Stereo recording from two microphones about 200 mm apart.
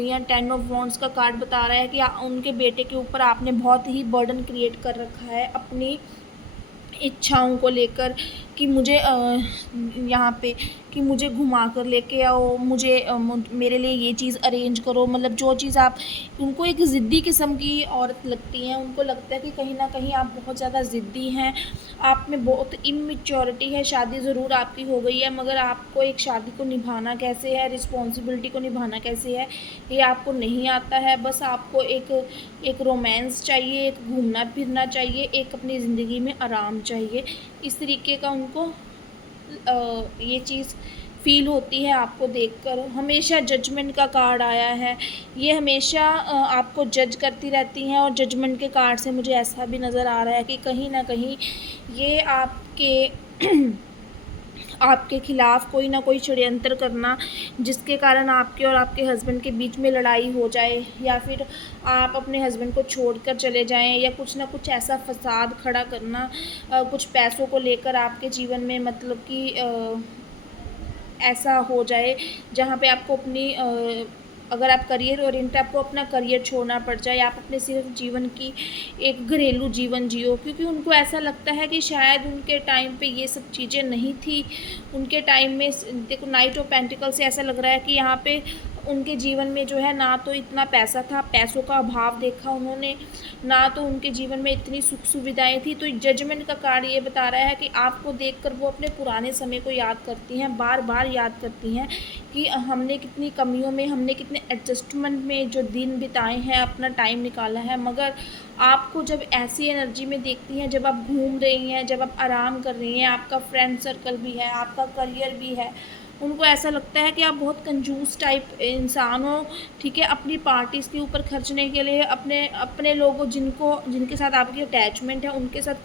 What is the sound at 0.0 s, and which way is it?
A woman's voice, 25° right (ahead or behind).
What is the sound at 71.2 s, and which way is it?
A woman's voice, 20° right (ahead or behind).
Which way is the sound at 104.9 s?
25° right (ahead or behind).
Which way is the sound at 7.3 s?
25° right (ahead or behind).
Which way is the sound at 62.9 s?
20° right (ahead or behind).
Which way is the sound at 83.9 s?
20° right (ahead or behind).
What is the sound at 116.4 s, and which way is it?
A woman's voice, 25° right (ahead or behind).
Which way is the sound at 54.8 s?
30° right (ahead or behind).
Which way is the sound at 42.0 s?
20° right (ahead or behind).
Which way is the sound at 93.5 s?
25° right (ahead or behind).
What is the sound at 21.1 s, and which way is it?
A woman's voice, 25° right (ahead or behind).